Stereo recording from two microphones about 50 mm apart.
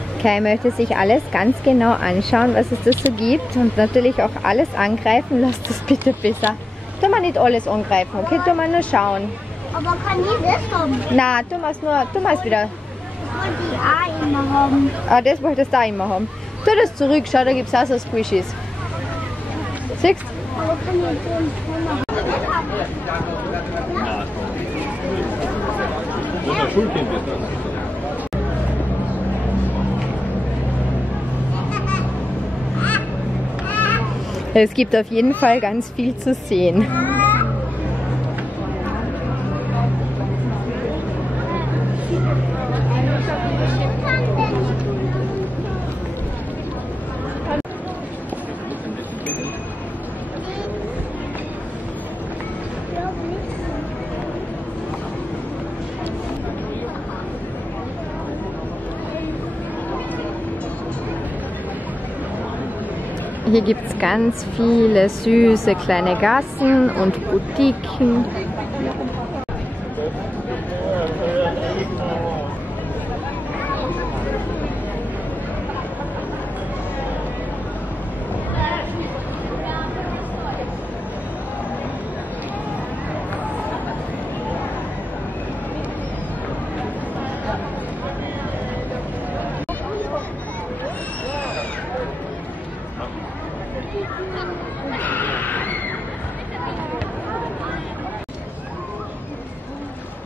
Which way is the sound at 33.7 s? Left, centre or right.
Left.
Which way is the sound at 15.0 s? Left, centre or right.
Centre.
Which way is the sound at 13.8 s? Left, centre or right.
Centre.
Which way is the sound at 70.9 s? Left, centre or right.
Right.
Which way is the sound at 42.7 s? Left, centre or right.
Right.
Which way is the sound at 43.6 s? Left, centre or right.
Right.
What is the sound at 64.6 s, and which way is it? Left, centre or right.
A woman's voice, centre.